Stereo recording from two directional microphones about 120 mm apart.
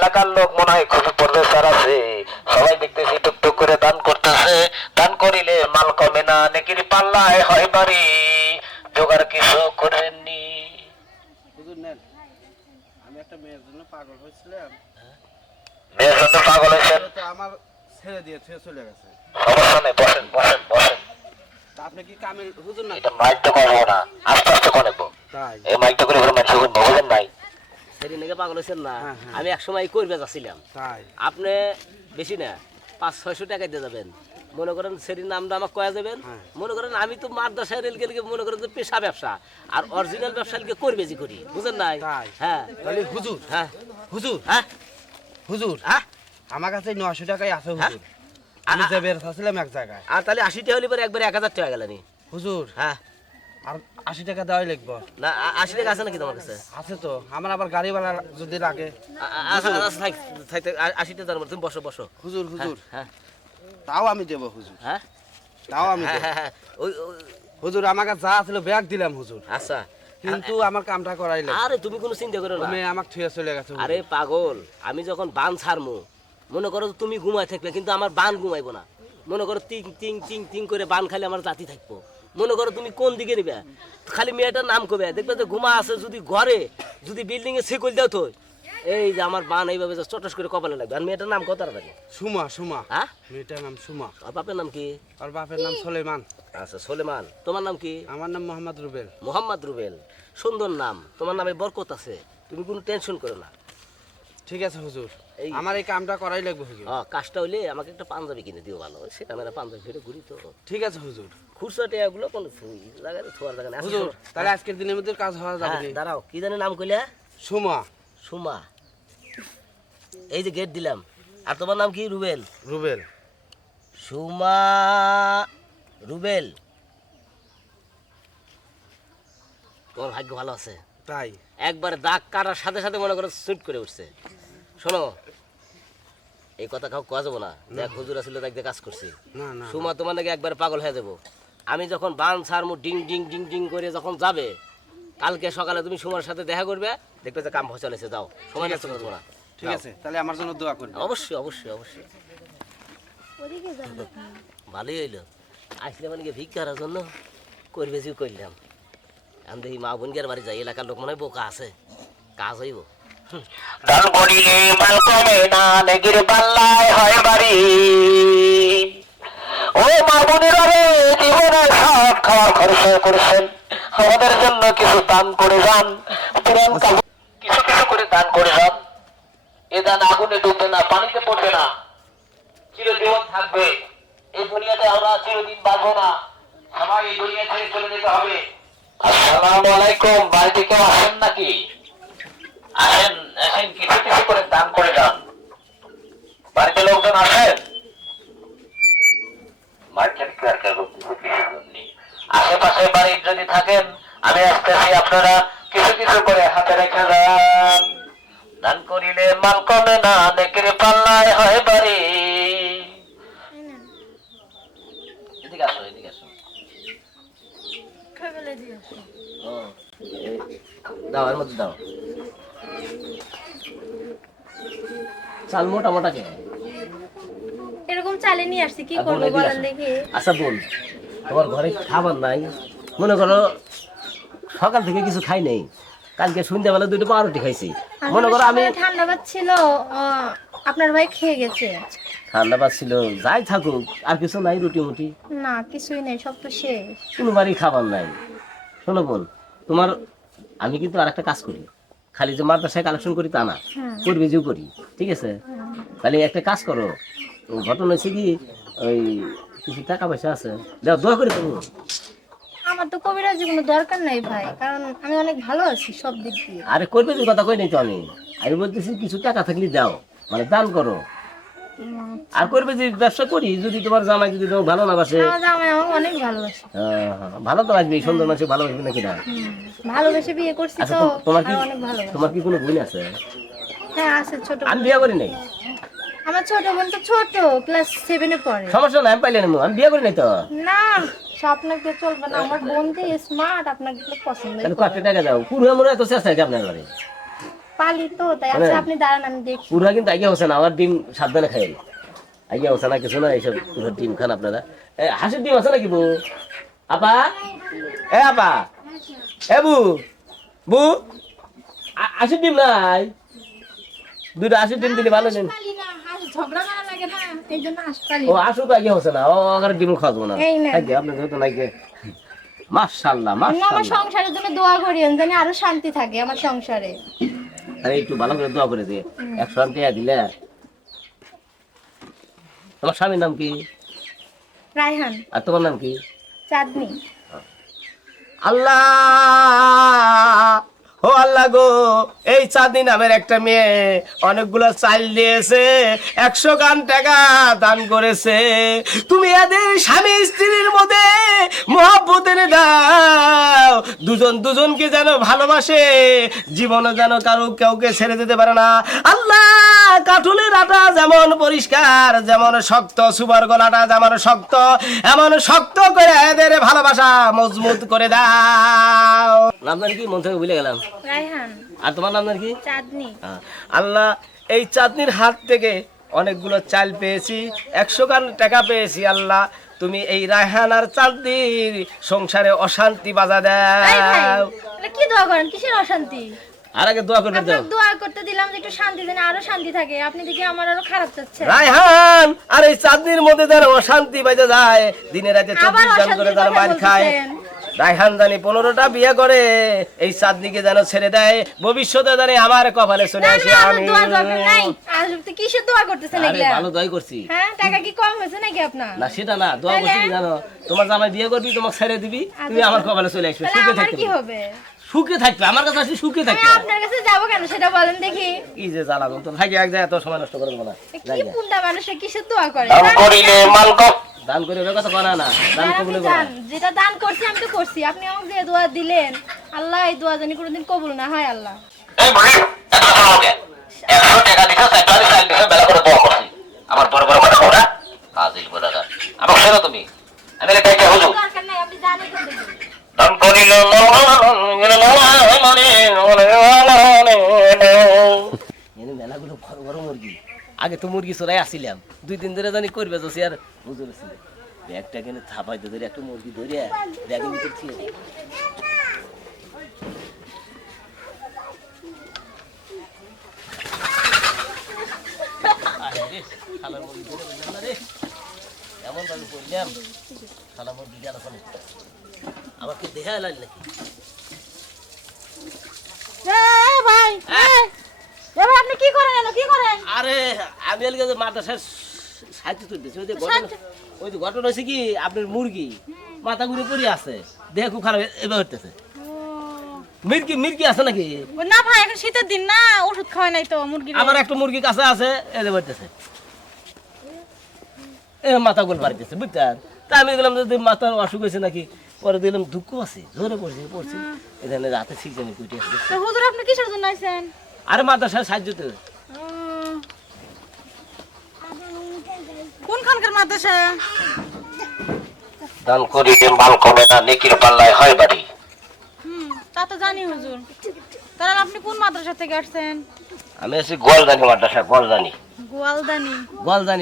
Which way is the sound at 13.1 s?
5° left (ahead or behind).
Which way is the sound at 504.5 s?
Centre (ahead or behind).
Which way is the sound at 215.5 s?
Centre (ahead or behind).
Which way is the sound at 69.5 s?
5° right (ahead or behind).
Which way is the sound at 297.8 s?
5° left (ahead or behind).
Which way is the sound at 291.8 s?
15° right (ahead or behind).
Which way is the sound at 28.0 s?
10° right (ahead or behind).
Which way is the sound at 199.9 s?
Centre (ahead or behind).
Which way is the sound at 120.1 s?
5° right (ahead or behind).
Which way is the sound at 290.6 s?
5° left (ahead or behind).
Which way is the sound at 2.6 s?
20° left (ahead or behind).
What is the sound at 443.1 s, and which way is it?
A man's voice, centre (ahead or behind).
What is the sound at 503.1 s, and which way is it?
Speech, centre (ahead or behind).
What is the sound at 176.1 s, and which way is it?
Speech, 40° left (ahead or behind).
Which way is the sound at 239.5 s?
5° left (ahead or behind).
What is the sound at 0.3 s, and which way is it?
Radio, 15° left (ahead or behind).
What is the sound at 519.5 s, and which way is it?
Speech, 10° left (ahead or behind).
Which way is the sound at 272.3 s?
Centre (ahead or behind).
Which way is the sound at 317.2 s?
Centre (ahead or behind).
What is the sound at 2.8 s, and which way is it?
Radio, 10° left (ahead or behind).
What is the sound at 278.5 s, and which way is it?
Speech, 25° right (ahead or behind).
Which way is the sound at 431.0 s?
10° left (ahead or behind).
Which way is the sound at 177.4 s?
5° left (ahead or behind).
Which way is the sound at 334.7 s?
10° left (ahead or behind).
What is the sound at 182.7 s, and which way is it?
A man's voice, 10° right (ahead or behind).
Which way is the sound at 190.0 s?
60° right (ahead or behind).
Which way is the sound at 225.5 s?
Centre (ahead or behind).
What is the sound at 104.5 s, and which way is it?
A man's voice, 5° left (ahead or behind).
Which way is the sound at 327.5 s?
10° right (ahead or behind).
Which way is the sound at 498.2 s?
5° left (ahead or behind).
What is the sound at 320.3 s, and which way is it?
Speech, centre (ahead or behind).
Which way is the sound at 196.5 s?
Centre (ahead or behind).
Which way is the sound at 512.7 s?
20° left (ahead or behind).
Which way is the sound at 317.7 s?
5° left (ahead or behind).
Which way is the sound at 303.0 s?
20° right (ahead or behind).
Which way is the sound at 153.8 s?
Centre (ahead or behind).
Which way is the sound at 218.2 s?
10° left (ahead or behind).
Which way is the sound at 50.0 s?
5° right (ahead or behind).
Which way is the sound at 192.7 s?
Centre (ahead or behind).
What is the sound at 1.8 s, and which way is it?
Dog, 10° left (ahead or behind).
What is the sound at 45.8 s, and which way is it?
A man's voice, 5° right (ahead or behind).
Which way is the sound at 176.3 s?
60° left (ahead or behind).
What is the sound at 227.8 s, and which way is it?
A woman's voice, 5° left (ahead or behind).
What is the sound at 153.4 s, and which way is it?
Speech, 20° left (ahead or behind).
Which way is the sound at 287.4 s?
5° left (ahead or behind).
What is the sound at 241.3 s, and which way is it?
Speech, 10° left (ahead or behind).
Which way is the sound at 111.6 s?
10° right (ahead or behind).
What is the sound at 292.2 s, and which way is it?
A woman's voice, 10° left (ahead or behind).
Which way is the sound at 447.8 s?
25° right (ahead or behind).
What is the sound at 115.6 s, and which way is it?
A man's voice, 10° right (ahead or behind).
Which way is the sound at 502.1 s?
5° right (ahead or behind).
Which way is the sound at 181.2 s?
15° right (ahead or behind).